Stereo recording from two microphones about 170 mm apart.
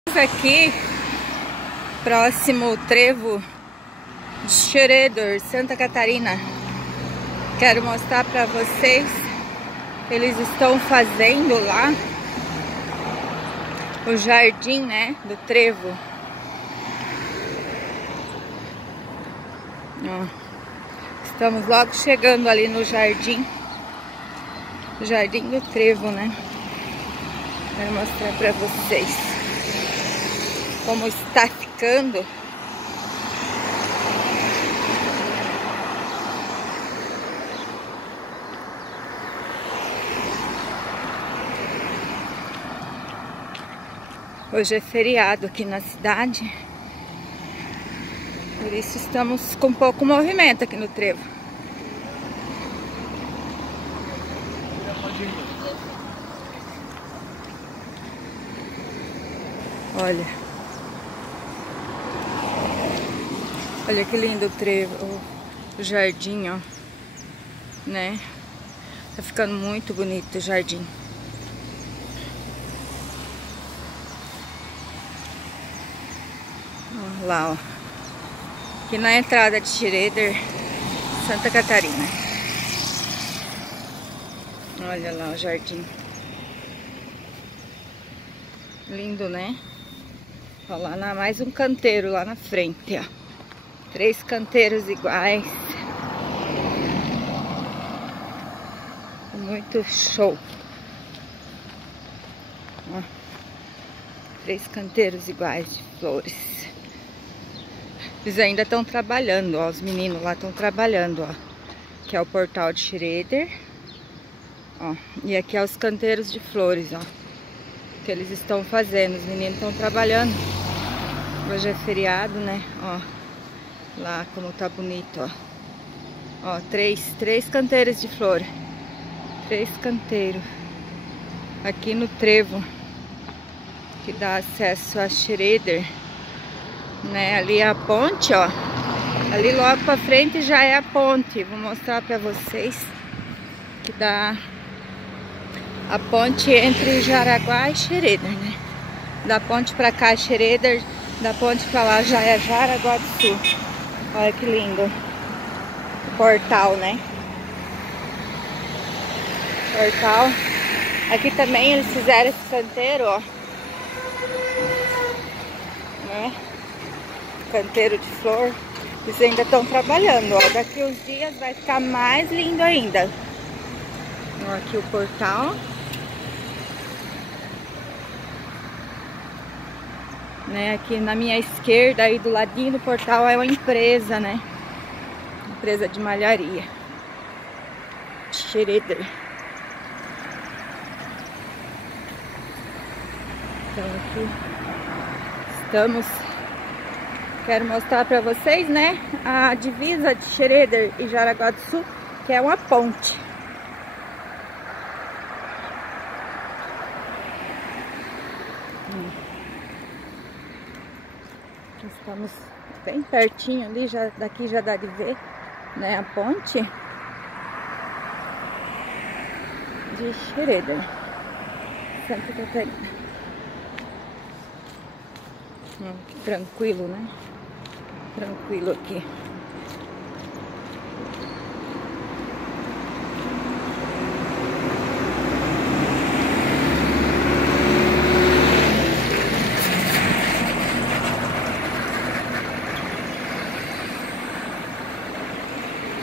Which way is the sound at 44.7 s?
5° right (ahead or behind).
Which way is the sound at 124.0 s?
10° left (ahead or behind).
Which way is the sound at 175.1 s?
5° right (ahead or behind).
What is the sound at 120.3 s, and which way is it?
Vehicle, 45° left (ahead or behind).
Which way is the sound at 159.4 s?
65° left (ahead or behind).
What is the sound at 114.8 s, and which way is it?
Speech, 5° right (ahead or behind).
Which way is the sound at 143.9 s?
10° right (ahead or behind).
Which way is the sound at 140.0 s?
10° right (ahead or behind).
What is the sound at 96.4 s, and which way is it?
Vehicle, 50° left (ahead or behind).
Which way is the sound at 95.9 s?
25° left (ahead or behind).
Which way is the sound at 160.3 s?
65° left (ahead or behind).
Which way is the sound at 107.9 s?
Centre (ahead or behind).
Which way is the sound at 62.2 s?
30° left (ahead or behind).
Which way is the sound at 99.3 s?
10° right (ahead or behind).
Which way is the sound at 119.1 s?
60° left (ahead or behind).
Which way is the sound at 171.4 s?
10° left (ahead or behind).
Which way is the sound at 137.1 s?
Centre (ahead or behind).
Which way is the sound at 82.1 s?
55° left (ahead or behind).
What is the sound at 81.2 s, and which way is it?
Speech, 5° left (ahead or behind).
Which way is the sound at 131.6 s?
5° left (ahead or behind).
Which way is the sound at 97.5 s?
15° left (ahead or behind).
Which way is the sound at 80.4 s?
55° left (ahead or behind).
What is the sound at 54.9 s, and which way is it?
Vehicle, 35° left (ahead or behind).